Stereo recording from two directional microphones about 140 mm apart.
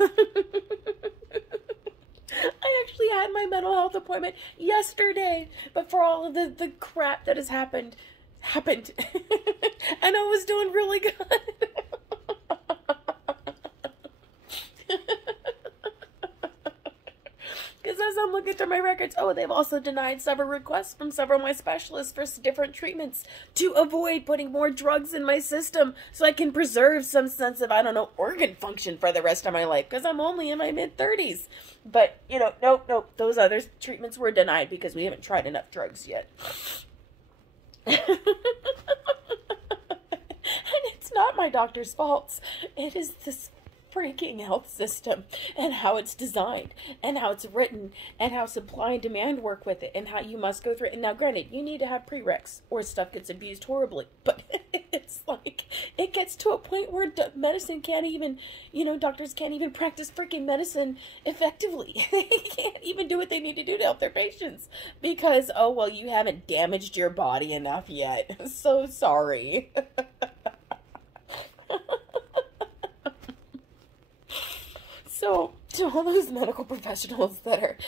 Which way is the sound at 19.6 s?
15° left (ahead or behind).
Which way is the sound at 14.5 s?
30° left (ahead or behind).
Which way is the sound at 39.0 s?
30° left (ahead or behind).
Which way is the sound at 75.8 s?
25° left (ahead or behind).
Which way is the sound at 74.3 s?
50° left (ahead or behind).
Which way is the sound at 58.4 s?
40° left (ahead or behind).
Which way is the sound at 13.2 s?
25° left (ahead or behind).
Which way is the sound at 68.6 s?
45° left (ahead or behind).